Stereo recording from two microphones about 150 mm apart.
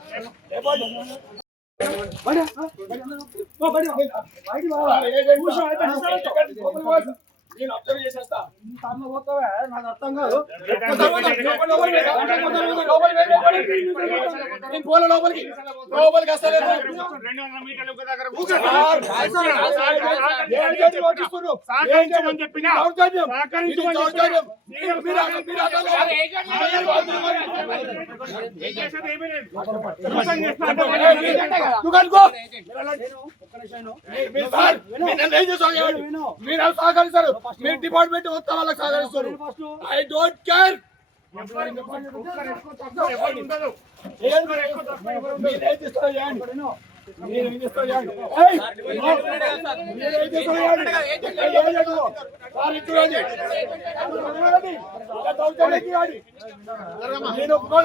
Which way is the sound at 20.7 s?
45° right (ahead or behind).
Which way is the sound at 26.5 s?
50° right (ahead or behind).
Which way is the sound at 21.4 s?
10° right (ahead or behind).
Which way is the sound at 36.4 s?
Centre (ahead or behind).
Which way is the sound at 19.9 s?
35° right (ahead or behind).